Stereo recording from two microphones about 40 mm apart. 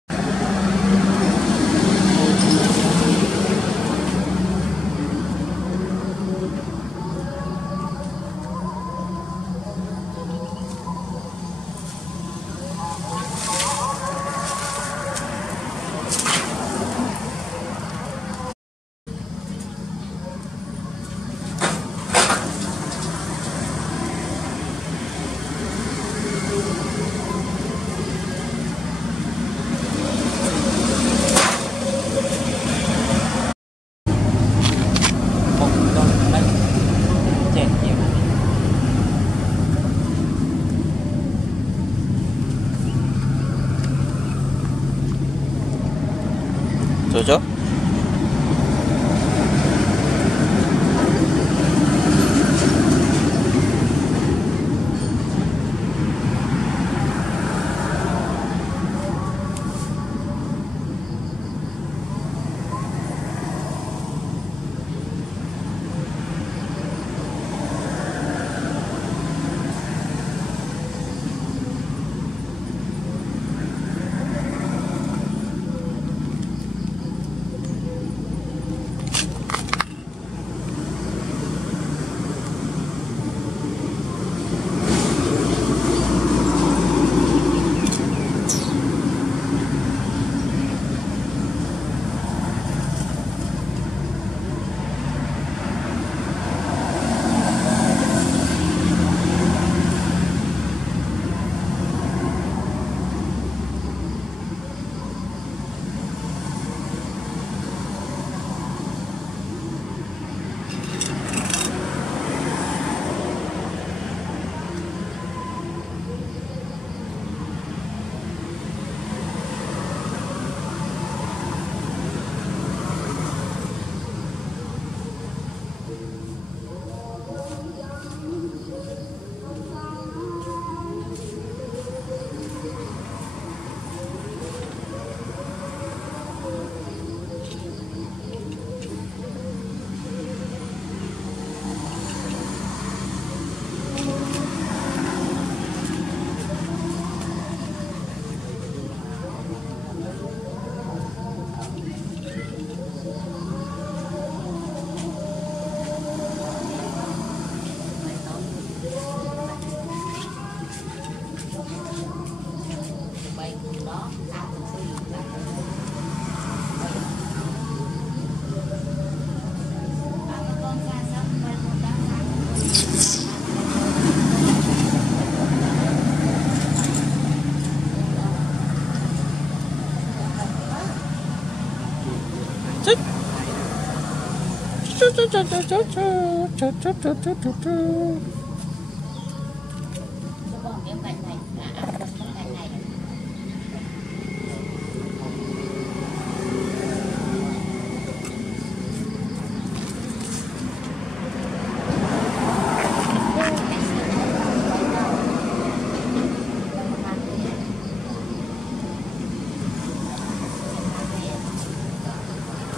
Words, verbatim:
Cocok?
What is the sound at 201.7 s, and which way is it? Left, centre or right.
Vehicle, centre.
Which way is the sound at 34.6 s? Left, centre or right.
Right.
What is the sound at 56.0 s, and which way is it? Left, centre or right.
Vehicle, centre.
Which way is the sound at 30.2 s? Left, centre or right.
Centre.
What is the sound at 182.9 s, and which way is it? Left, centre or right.
Vehicle, centre.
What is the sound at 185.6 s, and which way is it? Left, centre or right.
Speech, centre.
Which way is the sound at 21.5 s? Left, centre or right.
Centre.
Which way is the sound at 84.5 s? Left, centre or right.
Centre.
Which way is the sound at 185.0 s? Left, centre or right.
Centre.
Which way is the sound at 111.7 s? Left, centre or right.
Centre.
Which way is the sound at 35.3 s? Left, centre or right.
Centre.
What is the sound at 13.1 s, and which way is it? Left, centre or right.
Vehicle, centre.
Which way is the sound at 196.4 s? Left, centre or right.
Centre.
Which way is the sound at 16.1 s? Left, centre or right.
Centre.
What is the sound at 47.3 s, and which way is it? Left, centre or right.
Vehicle, centre.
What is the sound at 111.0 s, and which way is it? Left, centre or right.
Vehicle, centre.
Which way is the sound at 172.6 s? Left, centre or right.
Centre.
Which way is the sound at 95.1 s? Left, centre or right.
Centre.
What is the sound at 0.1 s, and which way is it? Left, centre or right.
Vehicle, centre.